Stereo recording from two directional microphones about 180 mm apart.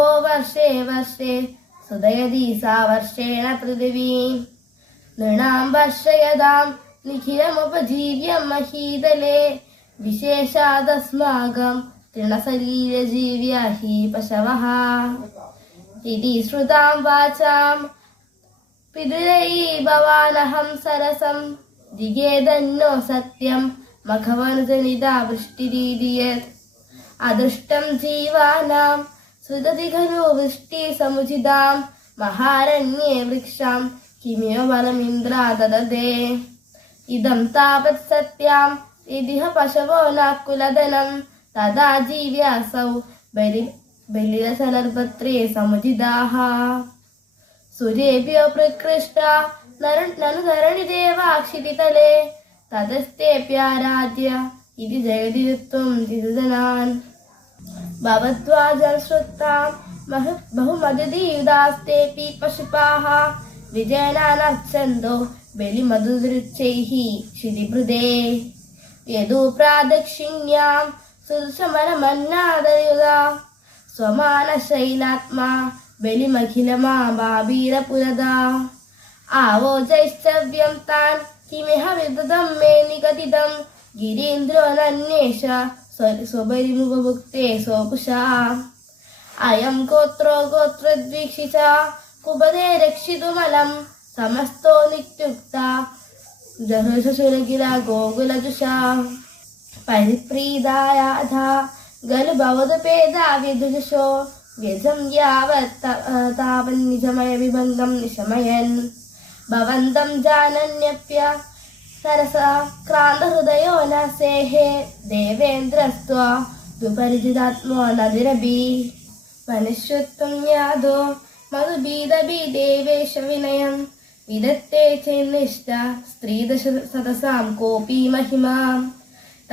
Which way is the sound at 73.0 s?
15° right (ahead or behind).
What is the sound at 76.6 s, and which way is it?
A child's voice, 10° right (ahead or behind).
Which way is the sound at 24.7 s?
15° right (ahead or behind).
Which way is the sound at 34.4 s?
15° right (ahead or behind).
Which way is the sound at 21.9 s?
15° right (ahead or behind).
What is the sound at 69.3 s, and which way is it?
A child's voice, 15° right (ahead or behind).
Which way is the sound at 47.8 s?
15° right (ahead or behind).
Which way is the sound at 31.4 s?
15° right (ahead or behind).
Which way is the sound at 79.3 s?
10° right (ahead or behind).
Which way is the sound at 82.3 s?
15° right (ahead or behind).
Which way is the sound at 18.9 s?
20° right (ahead or behind).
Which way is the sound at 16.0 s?
20° right (ahead or behind).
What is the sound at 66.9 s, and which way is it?
A child's voice, 10° right (ahead or behind).